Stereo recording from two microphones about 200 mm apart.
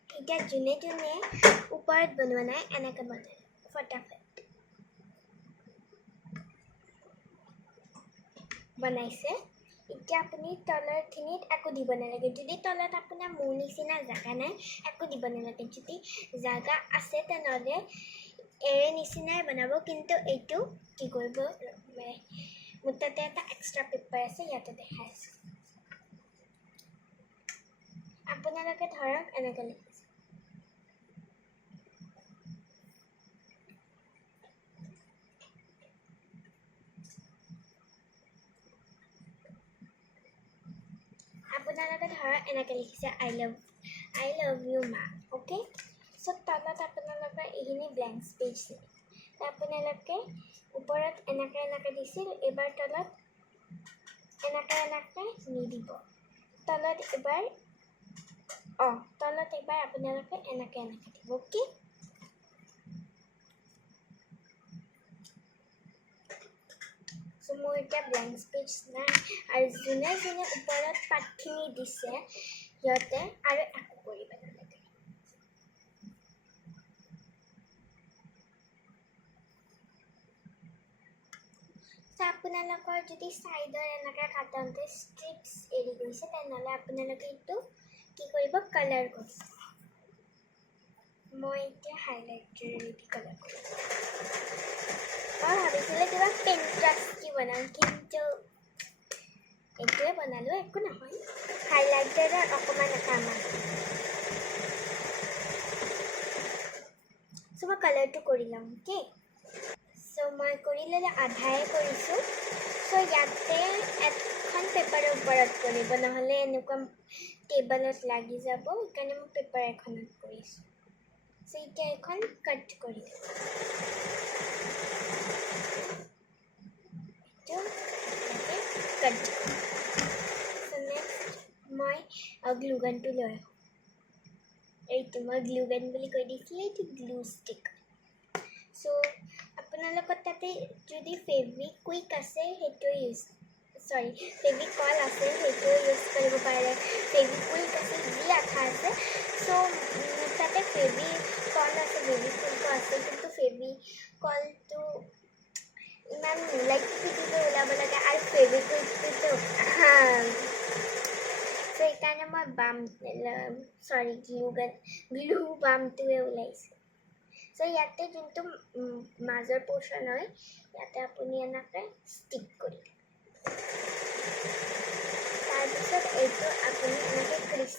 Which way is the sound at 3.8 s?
20° right (ahead or behind).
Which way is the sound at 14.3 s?
30° right (ahead or behind).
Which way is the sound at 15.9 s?
25° right (ahead or behind).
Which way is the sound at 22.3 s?
25° right (ahead or behind).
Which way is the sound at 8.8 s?
25° right (ahead or behind).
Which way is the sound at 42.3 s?
25° right (ahead or behind).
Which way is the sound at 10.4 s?
15° left (ahead or behind).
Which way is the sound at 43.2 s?
25° right (ahead or behind).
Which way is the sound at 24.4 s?
15° left (ahead or behind).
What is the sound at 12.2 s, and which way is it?
A child's voice, 20° right (ahead or behind).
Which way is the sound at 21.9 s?
20° right (ahead or behind).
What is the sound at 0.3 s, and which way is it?
A child's voice, 30° right (ahead or behind).